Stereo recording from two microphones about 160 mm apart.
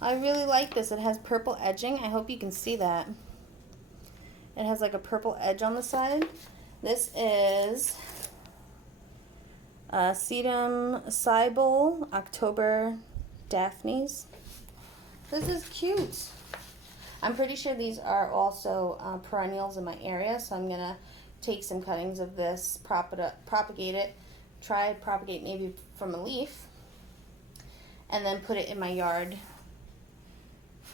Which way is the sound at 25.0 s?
35° right (ahead or behind).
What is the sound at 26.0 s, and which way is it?
A woman's voice, 25° right (ahead or behind).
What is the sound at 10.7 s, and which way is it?
A woman's voice, 25° right (ahead or behind).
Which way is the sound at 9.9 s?
35° right (ahead or behind).